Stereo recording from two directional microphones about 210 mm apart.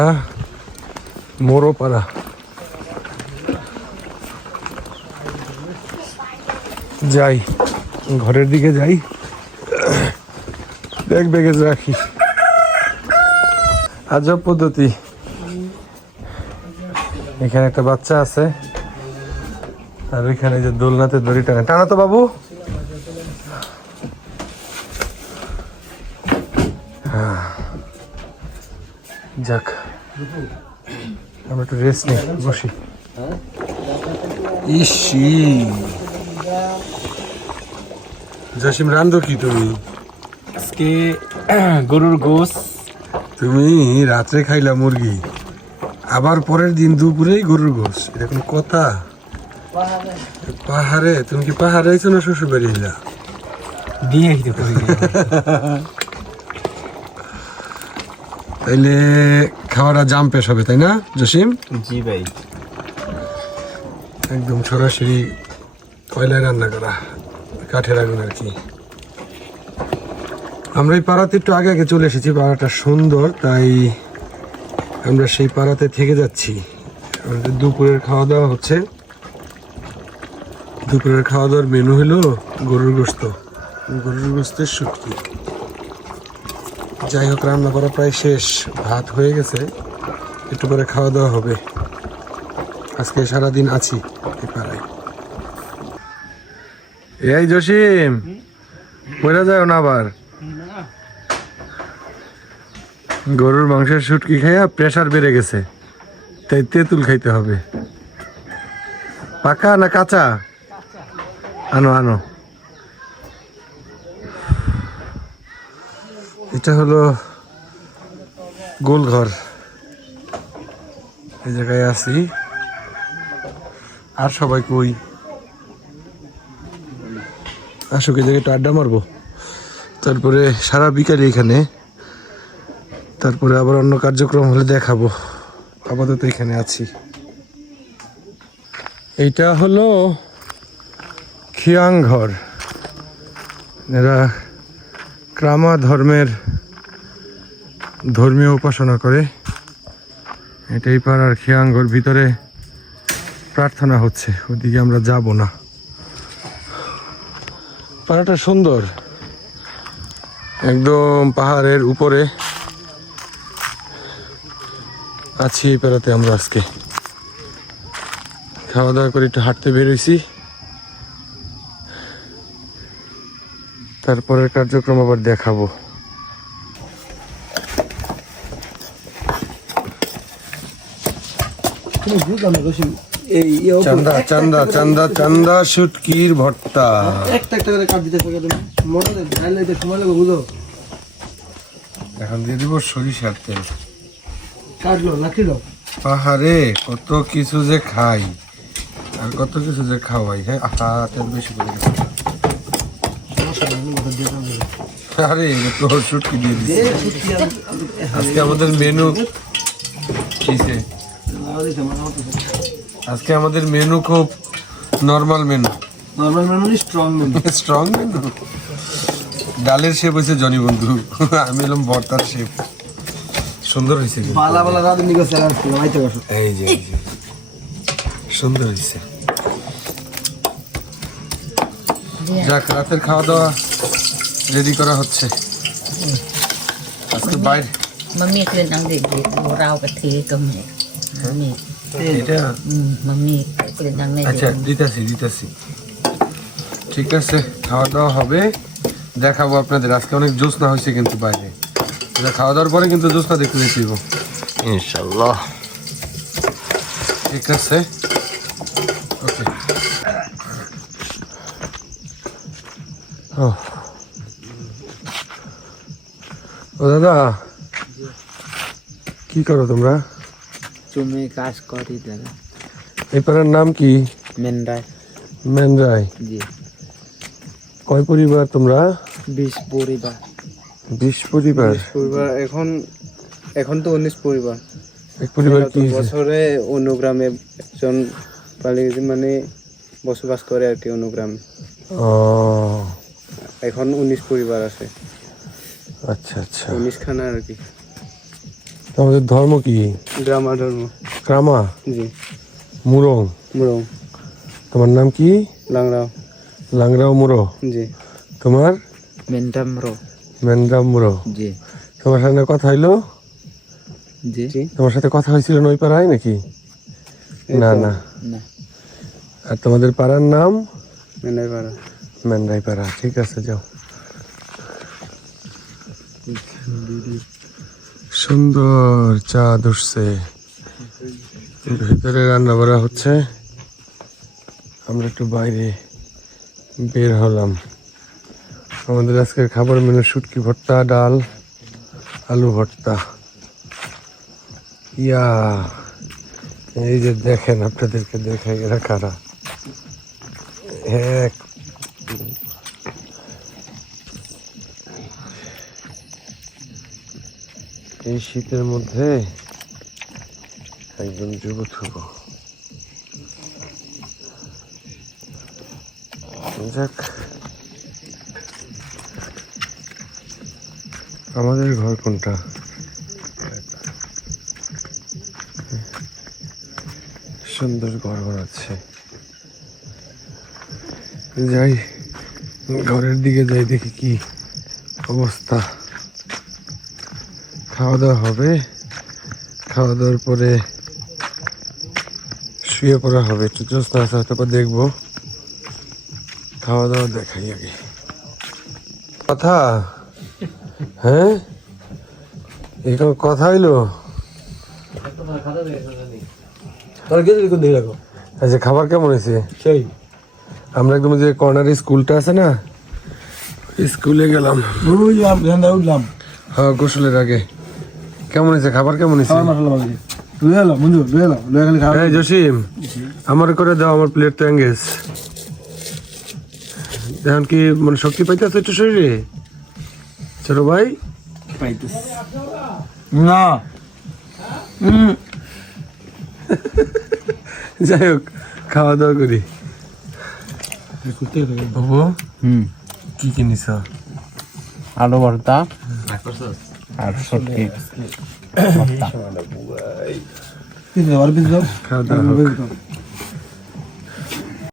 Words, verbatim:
Ah, Moro pala. যাই ঘরের দিকে যাই, ব্যাগ ব্যাগেজ রাখি। আজব পদ্ধতি। এখানে একটা বাচ্চা আছে আর এখানে যে দোলনাতে দড়ি টানা টানা তো বাবু। যাক আমরা একটু রেস্ট নিই, বসি। ইসি জসিম রান্ধো কি তুমি আজকে? গরুর গোস। তুমি রাত্রে খাইলা মুরগি, আবার পরের দিন দুপুরেই গরুর গোস, এটা কোনো কথা? পাহাড়ে তুমি কি পাহাড়ে আইছো না শ্বশুর বাড়ি এলা? দিয়ে তাইলে খাওয়াটা জাম পেশ হবে, তাই না জসিম? জি ভাই, একদম সরাসরি কয়লায় রান্না করা, কাঠের আগুন আর কি। আমরা এই পাড়াতে একটু আগে আগে চলে এসেছি, পাড়াটা সুন্দর, তাই আমরা সেই পাড়াতে থেকে যাচ্ছি। আমাদের দুপুরের খাওয়া দাওয়া হচ্ছে। দুপুরের খাওয়া দাওয়ার মেনু হলো গরুর গোস্ত, গরুর গোস্তের শুটকি। যাই হোক, রান্না করা প্রায় শেষ, ভাত হয়ে গেছে, একটু পরে খাওয়া দাওয়া হবে। আজকে সারাদিন আছি এই পাড়ায়। এই জসিম মরে যায় না আবার? গরুর মাংসের শুটকি খাইয়া প্রেশার বেড়ে গেছে, তাই তেঁতুল খাইতে হবে। পাকা না কাঁচা? আনো আনো। এটা হলো গোলঘর, এই জায়গায় আছি। আর সবাই কই? আসুক, এই জায়গায় আড্ডা মারবো, তারপরে সারা বিকালে এখানে, তারপরে আবার অন্য কার্যক্রম হলে দেখাবো। আপাতত এখানে আছি। এইটা হলো খিয়াং ঘর। এরা ক্রামা ধর্মের ধর্মীয় উপাসনা করে। এটাই পাড়ার খিয়াং ঘর, ভিতরে প্রার্থনা হচ্ছে, ওদিকে আমরা যাব না। পাড়াটা সুন্দর, একদম পাহাড়ের উপরে আছি এই পাড়াতে আমরা। আজকে খাওয়া দাওয়া করে একটু হাঁটতে বেরোইছি, তারপরের কার্যক্রম আবার দেখাবো। চান্দা চান্দা চান্দা চান্দা শুটকির ভর্তা। এখন দিয়ে দিব সরিষার তেল। পাহাড়ে কত কিছু যে খাই আর কত কিছু যে খাওয়াই। হ্যাঁ, তেল বেশি করে গেছে। আরে তোর শুটকি দিয়ে দিচ্ছে। আজকে আমাদের মেনু কিসে? আজকে আমাদের মেনু খুব normal menu. Normal menu strong menu. Strong menu. ডালের শেপ হয়েছে জনি বন্ধু, আমি এলাম ভর্তার শেপ। সুন্দর হয়েছে। বালা বালা রাঁধুনি গেছে আর কি হইতে গেছে। এই যে এই যে সুন্দর হয়েছে। যাক, রাতের খাওয়া দাওয়া রেডি করা হচ্ছে। আজকে বাইরে मम्मी के लिए नाम दे दे वो राव का थे कम है मम्मी এটা मम्मी के लिए नाम नहीं। আচ্ছা দিতাছি দিতাছি ঠিক আছে। খাওয়া দাওয়া হবে, দেখাবো আপনাদের। আজকে অনেক জোস না হয়েছে কিন্তু বাইরে, খাওয়া দাওয়ার পরে কিন্তু জোস না দেখতে দেখব ইনশাআল্লাহ। ঠিক আছে ওকে। ও ও দাদা কি করো তোমরা? তুমি কাজ করি দাদা। এই পাড়ার নাম কি? মেনরাই। মেনরাই জি। কয় পরিবার তোমরা? বিশ পরিবার। বিশ পরিবার পরিবার এখন এখন তো উনিশ পরিবার। এক পরিবার কি বছরে অনুগ্রামে একজন পালিয়ে মানে বসবাস করে আর কি অনুগ্রামে। ও এখন উনিশ পরিবার আছে। আচ্ছা আচ্ছা, উনিশ খানা আর কি। তোমাদের ধর্ম কি? গ্রামা ধর্ম। গ্রামা জি। মুরং। মুরং। তোমার নাম কি? লাংরাও। লাংরাও মুরো জি। তোমার? মেন্ডাম মুরো। মেন্ডাম মুরো জি। তোমার সাথে কথা হইলো? জি। তোমার সাথে কথা হয়েছিল ওই পাড়ায় নাকি? না না না। আর তোমাদের পাড়ার নাম? মেন্ডাই পাড়া। মেন্ডাই পাড়া। ঠিক আছে যাও। সুন্দর চাঁদ উঠছে, ভিতরে রান্না করা হচ্ছে। আমরা একটু বাইরে বের হলাম। আমাদের আজকের খাবার মেনু শুটকি ভর্তা, ডাল, আলু ভর্তা। ইয়া এই যে দেখেন, আপনাদেরকে দেখাই এরা কারা। এক এই শীতের মধ্যে একদম যুবক থুব। যাক, আমাদের ঘর কোনটা? সুন্দর ঘর বানাচ্ছে। যাই ঘরের দিকে যাই, দেখি কি অবস্থা। খাওয়া দাওয়া হবে, খাওয়া দাওয়ার পরে শুয়ে পড়া হবে। একটু জ্যোৎস্না আছে হয়তো দেখবো। খাওয়া দাওয়া দেখাই আগে। কথা হ্যাঁ এরকম কথা হইলো। আচ্ছা খাবার কেমন হয়েছে? সেই আমরা একদম যে কর্নার স্কুলটা আছে না, স্কুলে গেলাম উঠলাম। হ্যাঁ গোসলের আগে। কেমন হয়েছে খাবার? কেমন হয়েছে? জসিম আমার করে দাও, আমার প্লেট তো এঙ্গেজ। এখন কি মানে শক্তি পাইতে আছে একটু শরীরে? ছোট ভাই না। যাই হোক খাওয়া দাওয়া করি। বাবু কি কিনিস? আলু ভর্তা আর শুটকি ভর্তা। খাওয়া দাওয়া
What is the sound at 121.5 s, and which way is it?
Chicken, 10° left (ahead or behind).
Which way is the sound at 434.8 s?
5° left (ahead or behind).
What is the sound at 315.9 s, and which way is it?
Speech, 10° left (ahead or behind).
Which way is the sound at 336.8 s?
20° left (ahead or behind).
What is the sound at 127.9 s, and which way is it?
Speech, 25° left (ahead or behind).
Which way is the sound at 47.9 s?
15° left (ahead or behind).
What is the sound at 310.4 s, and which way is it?
Mantra, 15° left (ahead or behind).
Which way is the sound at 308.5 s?
10° left (ahead or behind).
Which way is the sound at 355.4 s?
Centre (ahead or behind).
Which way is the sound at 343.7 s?
Centre (ahead or behind).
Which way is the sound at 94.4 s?
5° left (ahead or behind).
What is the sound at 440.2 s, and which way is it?
Biting, 5° left (ahead or behind).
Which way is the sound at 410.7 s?
15° left (ahead or behind).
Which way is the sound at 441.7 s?
5° left (ahead or behind).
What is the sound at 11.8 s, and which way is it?
Chicken, 50° left (ahead or behind).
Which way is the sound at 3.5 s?
45° left (ahead or behind).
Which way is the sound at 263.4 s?
25° left (ahead or behind).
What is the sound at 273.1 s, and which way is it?
Speech, 15° left (ahead or behind).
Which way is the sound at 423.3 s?
15° left (ahead or behind).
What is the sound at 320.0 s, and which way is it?
Speech, 20° left (ahead or behind).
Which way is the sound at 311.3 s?
Centre (ahead or behind).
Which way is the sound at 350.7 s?
5° left (ahead or behind).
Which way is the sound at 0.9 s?
5° left (ahead or behind).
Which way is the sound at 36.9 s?
5° left (ahead or behind).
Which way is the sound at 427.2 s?
10° left (ahead or behind).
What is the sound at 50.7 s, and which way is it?
Speech, 5° left (ahead or behind).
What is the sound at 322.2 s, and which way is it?
Speech, 15° left (ahead or behind).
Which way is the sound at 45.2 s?
Centre (ahead or behind).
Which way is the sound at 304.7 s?
15° left (ahead or behind).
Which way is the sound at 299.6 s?
20° left (ahead or behind).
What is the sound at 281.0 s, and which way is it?
Speech, 15° left (ahead or behind).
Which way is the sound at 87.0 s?
Centre (ahead or behind).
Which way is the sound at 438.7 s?
15° left (ahead or behind).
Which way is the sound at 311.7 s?
15° left (ahead or behind).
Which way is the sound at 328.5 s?
20° left (ahead or behind).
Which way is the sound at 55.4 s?
Centre (ahead or behind).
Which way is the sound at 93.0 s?
15° left (ahead or behind).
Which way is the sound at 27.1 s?
15° left (ahead or behind).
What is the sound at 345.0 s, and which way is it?
Speech, 10° left (ahead or behind).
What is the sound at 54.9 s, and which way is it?
Speech, 15° left (ahead or behind).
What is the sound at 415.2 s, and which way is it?
Speech, centre (ahead or behind).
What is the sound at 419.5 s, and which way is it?
Speech, 5° left (ahead or behind).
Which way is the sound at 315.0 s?
10° left (ahead or behind).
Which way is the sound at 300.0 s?
5° left (ahead or behind).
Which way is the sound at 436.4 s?
10° left (ahead or behind).